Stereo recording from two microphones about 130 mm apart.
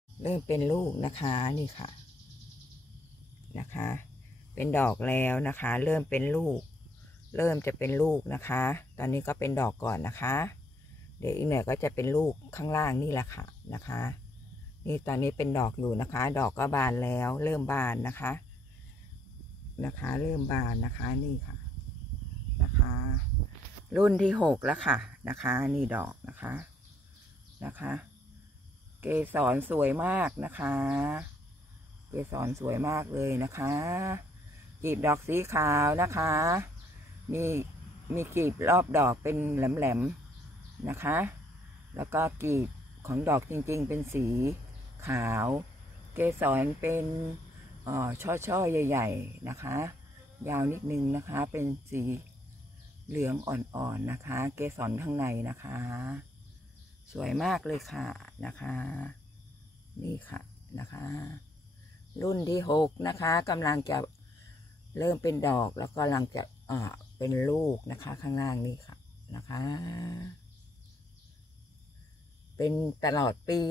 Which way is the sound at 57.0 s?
Centre (ahead or behind).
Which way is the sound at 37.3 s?
20° right (ahead or behind).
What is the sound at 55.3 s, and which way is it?
Speech, 20° right (ahead or behind).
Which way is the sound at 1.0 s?
40° left (ahead or behind).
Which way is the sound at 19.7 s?
15° left (ahead or behind).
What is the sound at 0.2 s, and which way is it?
Speech, 55° left (ahead or behind).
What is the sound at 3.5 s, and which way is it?
Speech, 20° left (ahead or behind).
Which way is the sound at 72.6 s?
30° left (ahead or behind).